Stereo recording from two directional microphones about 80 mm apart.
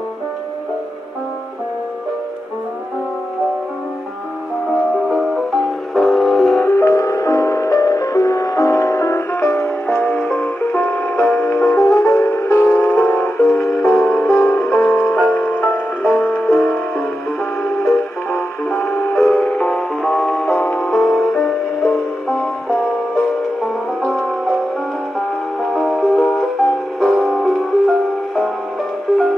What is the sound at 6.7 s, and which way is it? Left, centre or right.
Music, left.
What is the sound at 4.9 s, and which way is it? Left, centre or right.
Music, centre.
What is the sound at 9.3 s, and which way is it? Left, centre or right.
Music, left.